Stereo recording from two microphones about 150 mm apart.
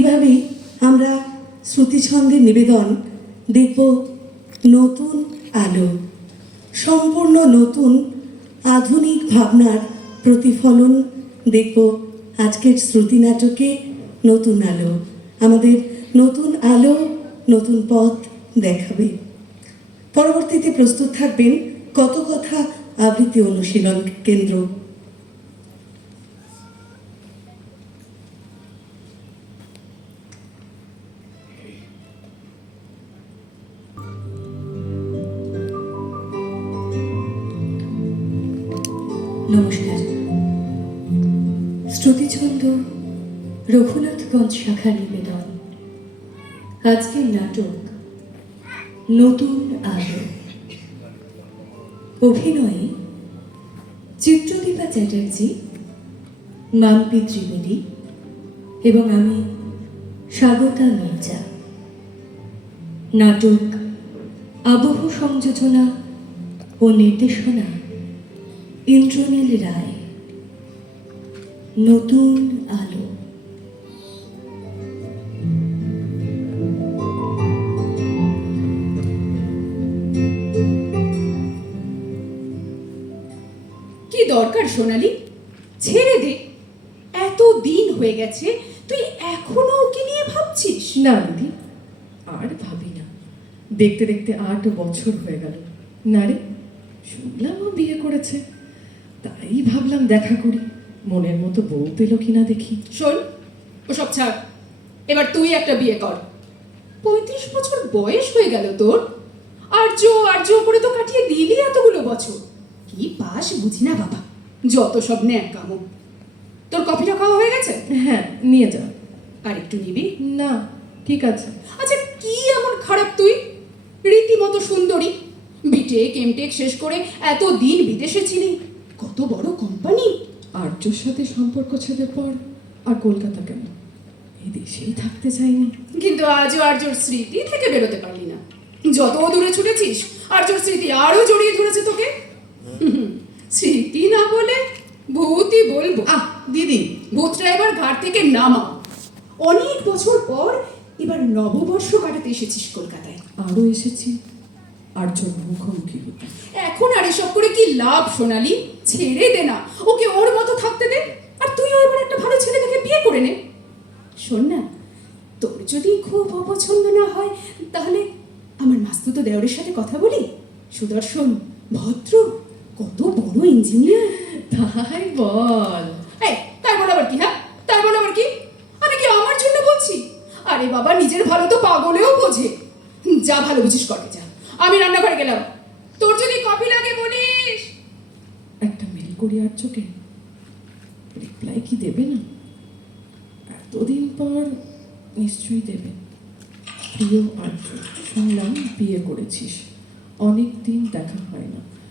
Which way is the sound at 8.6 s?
60° right (ahead or behind).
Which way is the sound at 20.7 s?
60° right (ahead or behind).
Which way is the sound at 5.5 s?
60° right (ahead or behind).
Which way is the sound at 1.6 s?
55° right (ahead or behind).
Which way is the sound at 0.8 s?
55° right (ahead or behind).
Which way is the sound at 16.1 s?
55° right (ahead or behind).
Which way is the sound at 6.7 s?
60° right (ahead or behind).